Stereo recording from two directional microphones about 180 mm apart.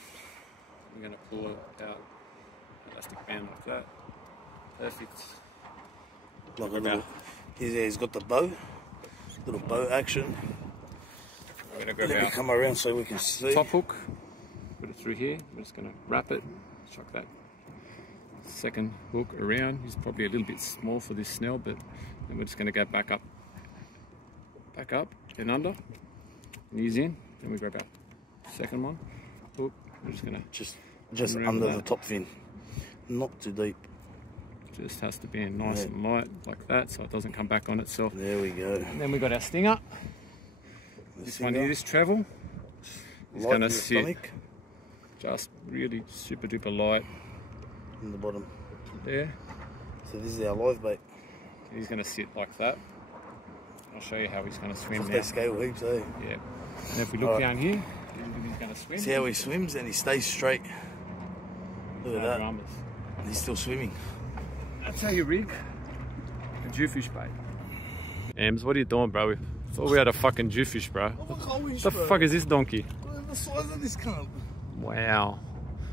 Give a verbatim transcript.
I'm going to pull out elastic band like that. Perfect. Like a little, he's, he's got the bow, little bow action. I'm going to go Let me come around so we can see. Top hook, put it through here. I'm just going to wrap it, chuck that second hook around. It's probably a little bit small for this snell, but then we're just going to go back up, back up and under, knees in. Then we grab our second one, hook. We're just going to just just under that. The top fin, not too deep. Just has to be nice yeah. and light like that, so it doesn't come back on itself. There we go. And then we got our stinger. The this stinger. one here, this treble, is going to sit stomach. just really super duper light in the bottom there. So this is our live bait. He's going to sit like that. I'll show you how he's going to swim now. Scale heaps, eh? Yeah. And if we look All down right. here, he's going to swim. See how he swims and he stays straight. Look no at that. Dramas. He's still swimming. That's how you rig a jewfish bait. Ams, what are you doing, bro? We thought we had a fucking jewfish, bro. What the bro. fuck is this donkey? Look at the size of this cunt. Wow.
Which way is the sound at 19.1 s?
55° left (ahead or behind).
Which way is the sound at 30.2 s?
65° left (ahead or behind).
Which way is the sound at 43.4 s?
75° left (ahead or behind).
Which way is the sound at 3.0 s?
60° left (ahead or behind).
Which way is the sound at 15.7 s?
35° left (ahead or behind).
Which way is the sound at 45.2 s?
60° left (ahead or behind).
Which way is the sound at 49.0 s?
65° left (ahead or behind).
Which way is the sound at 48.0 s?
Centre (ahead or behind).